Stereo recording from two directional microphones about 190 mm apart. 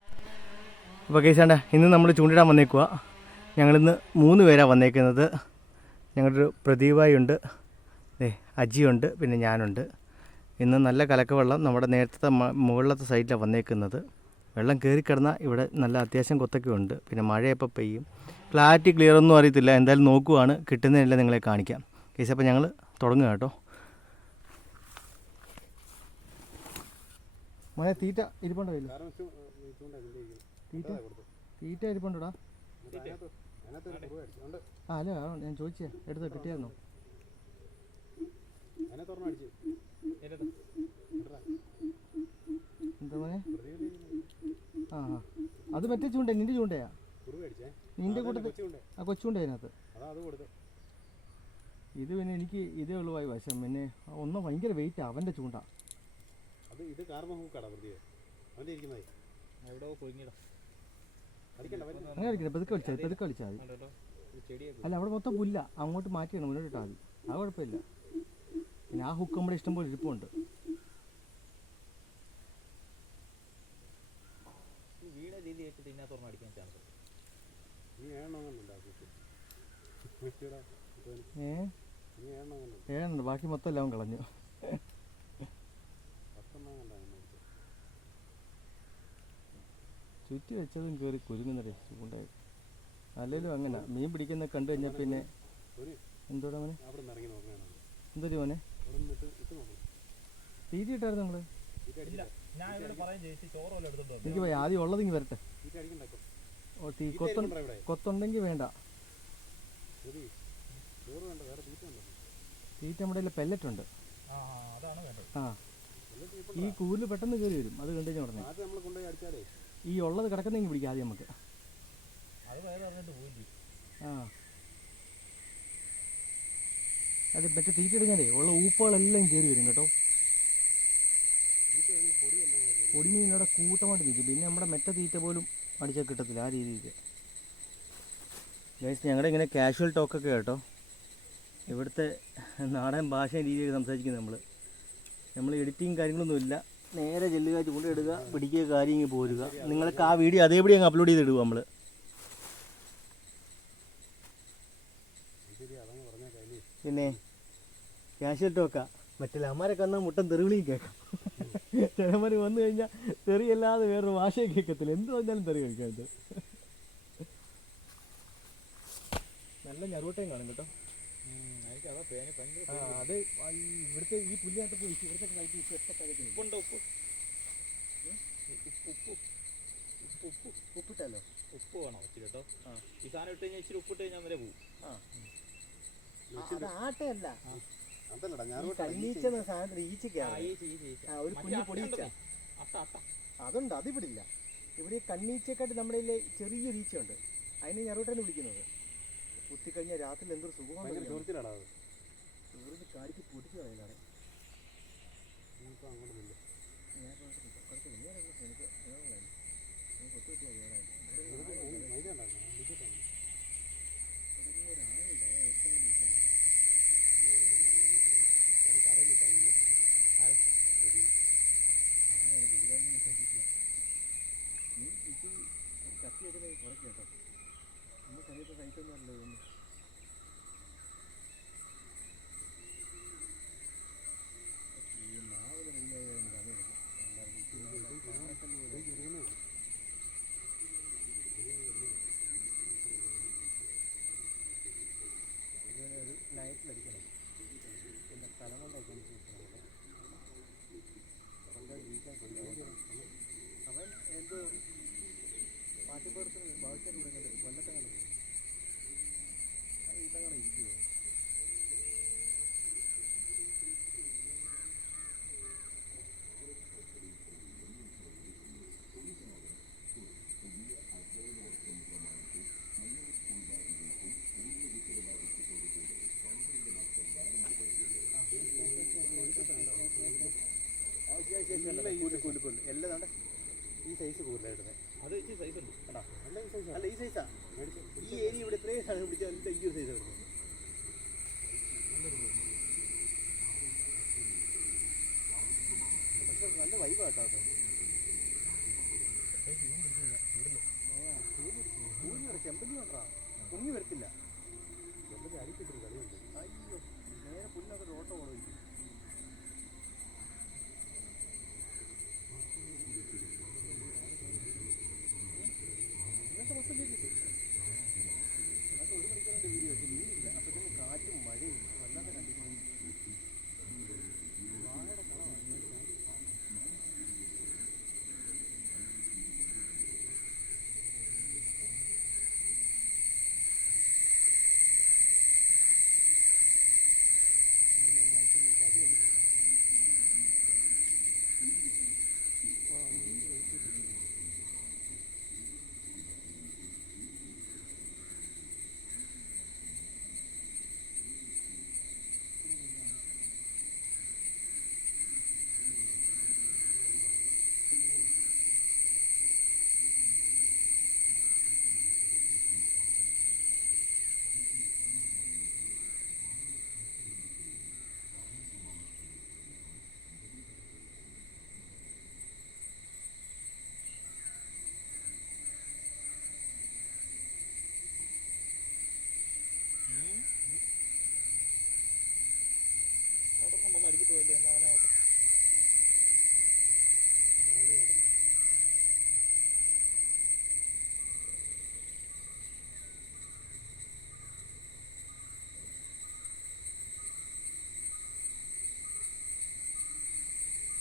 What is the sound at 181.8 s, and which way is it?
Speech, 55° right (ahead or behind).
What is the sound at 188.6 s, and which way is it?
Speech, 15° left (ahead or behind).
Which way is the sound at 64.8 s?
25° left (ahead or behind).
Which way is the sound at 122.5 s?
50° right (ahead or behind).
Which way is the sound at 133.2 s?
30° left (ahead or behind).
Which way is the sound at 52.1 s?
25° left (ahead or behind).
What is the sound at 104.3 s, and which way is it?
Speech, 25° left (ahead or behind).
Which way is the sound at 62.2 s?
25° left (ahead or behind).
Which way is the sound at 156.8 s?
20° left (ahead or behind).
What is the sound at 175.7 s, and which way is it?
Speech, 25° left (ahead or behind).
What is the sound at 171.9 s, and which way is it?
Speech, 50° right (ahead or behind).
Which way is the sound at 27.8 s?
20° left (ahead or behind).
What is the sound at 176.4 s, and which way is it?
Speech, 50° right (ahead or behind).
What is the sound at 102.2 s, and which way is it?
Speech, 50° right (ahead or behind).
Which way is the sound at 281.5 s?
20° left (ahead or behind).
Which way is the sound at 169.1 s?
30° left (ahead or behind).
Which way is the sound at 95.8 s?
15° left (ahead or behind).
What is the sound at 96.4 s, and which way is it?
Speech, 25° left (ahead or behind).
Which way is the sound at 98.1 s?
30° left (ahead or behind).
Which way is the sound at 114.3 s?
50° right (ahead or behind).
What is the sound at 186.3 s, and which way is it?
Speech, 20° left (ahead or behind).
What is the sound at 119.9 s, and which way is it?
Speech, 25° left (ahead or behind).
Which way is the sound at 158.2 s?
15° left (ahead or behind).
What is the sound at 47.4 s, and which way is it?
Speech, 20° left (ahead or behind).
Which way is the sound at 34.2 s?
20° left (ahead or behind).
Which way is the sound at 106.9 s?
25° left (ahead or behind).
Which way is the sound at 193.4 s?
15° left (ahead or behind).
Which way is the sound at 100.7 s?
25° left (ahead or behind).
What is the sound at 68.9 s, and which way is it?
Speech, 25° left (ahead or behind).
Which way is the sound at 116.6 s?
25° left (ahead or behind).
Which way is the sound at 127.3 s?
25° left (ahead or behind).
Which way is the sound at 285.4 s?
50° right (ahead or behind).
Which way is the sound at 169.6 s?
35° left (ahead or behind).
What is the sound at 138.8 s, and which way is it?
Speech, 15° left (ahead or behind).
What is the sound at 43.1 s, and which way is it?
Speech, 25° left (ahead or behind).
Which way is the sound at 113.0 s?
20° left (ahead or behind).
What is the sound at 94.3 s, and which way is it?
Speech, 30° left (ahead or behind).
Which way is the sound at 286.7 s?
15° left (ahead or behind).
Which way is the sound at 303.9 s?
15° left (ahead or behind).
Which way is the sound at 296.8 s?
15° left (ahead or behind).